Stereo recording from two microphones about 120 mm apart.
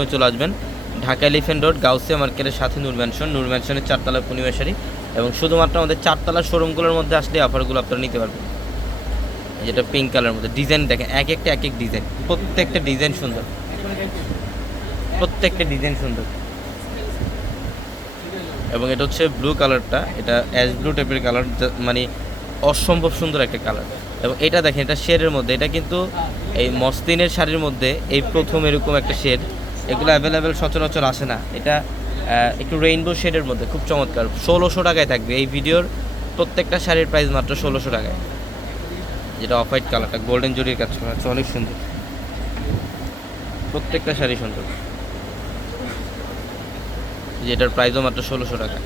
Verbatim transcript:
চলে আসবেন Dhaka elephant road Gausia মার্কেটের সাথে নূর ম্যানশন নূর ম্যানশনের চারতলা পূর্ণিমা শাড়ি এবং শুধুমাত্র আমাদের চারতলা শোরুমগুলোর মধ্যে আসলে অফারগুলো আপনারা নিতে পারবেন। যেটা পিঙ্ক কালারের মধ্যে ডিজাইন দেখেন, এক একটা এক এক ডিজাইন, প্রত্যেকটা ডিজাইন সুন্দর, প্রত্যেকটা ডিজাইন সুন্দর। এবং এটা হচ্ছে ব্লু কালারটা, এটা অ্যাশ ব্লু টাইপের কালার, মানে অসম্ভব সুন্দর একটা কালার। এবং এটা দেখেন, এটা শেডের মধ্যে, এটা কিন্তু এই মসলিনের শাড়ির মধ্যে এই প্রথম এরকম একটা শেড, এগুলো অ্যাভেলেবেল সচরাচর আসে না। এটা একটু রেইনবো শেডের মধ্যে খুব চমৎকার, ষোলোশো টাকায় থাকবে। এই ভিডিওর প্রত্যেকটা শাড়ির প্রাইস মাত্র ষোলোশো টাকায়। যেটা অফ হোয়াইট কালারটা গোল্ডেন জরির কাজ করা আছে, অনেক সুন্দর, প্রত্যেকটা শাড়ি সুন্দর। যেটার প্রাইসও মাত্র ষোলোশো টাকা।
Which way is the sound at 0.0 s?
Centre (ahead or behind).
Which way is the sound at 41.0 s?
20° left (ahead or behind).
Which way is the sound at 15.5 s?
15° left (ahead or behind).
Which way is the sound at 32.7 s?
10° left (ahead or behind).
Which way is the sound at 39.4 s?
Centre (ahead or behind).